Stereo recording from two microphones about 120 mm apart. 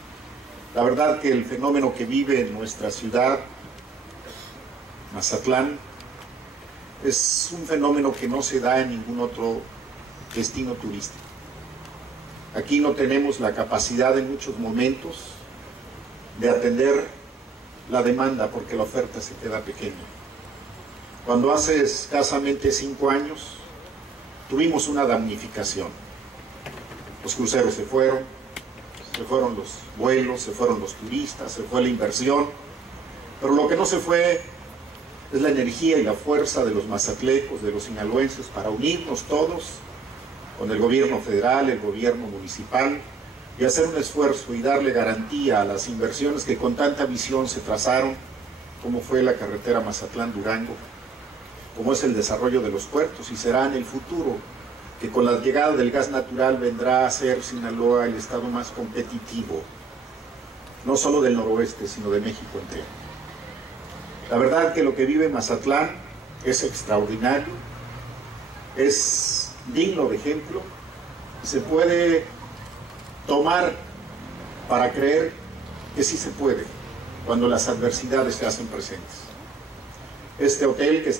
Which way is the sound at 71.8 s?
5° right (ahead or behind).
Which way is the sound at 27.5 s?
5° right (ahead or behind).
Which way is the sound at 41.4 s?
5° right (ahead or behind).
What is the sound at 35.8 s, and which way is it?
A man's voice, centre (ahead or behind).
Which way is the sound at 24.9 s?
Centre (ahead or behind).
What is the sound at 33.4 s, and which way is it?
A man's voice, centre (ahead or behind).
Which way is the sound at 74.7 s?
5° right (ahead or behind).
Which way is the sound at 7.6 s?
Centre (ahead or behind).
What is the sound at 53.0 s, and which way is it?
A man's voice, 5° right (ahead or behind).